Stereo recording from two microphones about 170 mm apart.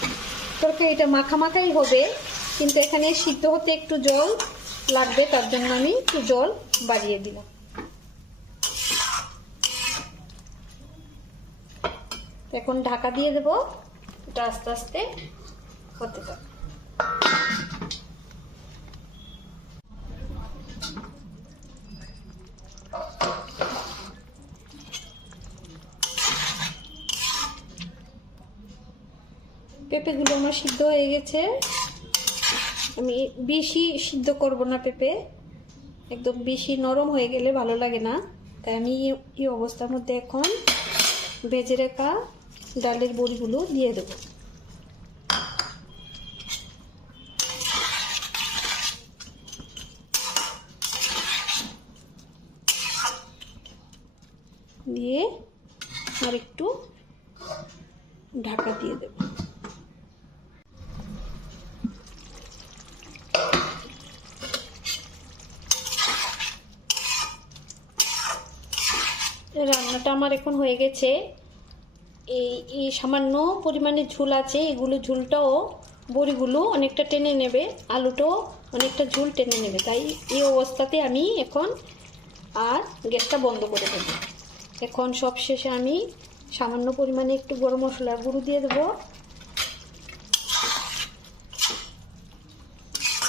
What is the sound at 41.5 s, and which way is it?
Dishes, 35° left (ahead or behind).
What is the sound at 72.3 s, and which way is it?
Speech, 35° left (ahead or behind).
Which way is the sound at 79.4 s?
30° left (ahead or behind).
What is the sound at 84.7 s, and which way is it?
A woman's voice, 30° left (ahead or behind).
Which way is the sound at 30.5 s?
30° left (ahead or behind).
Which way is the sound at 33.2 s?
30° left (ahead or behind).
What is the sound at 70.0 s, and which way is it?
Speech, 30° left (ahead or behind).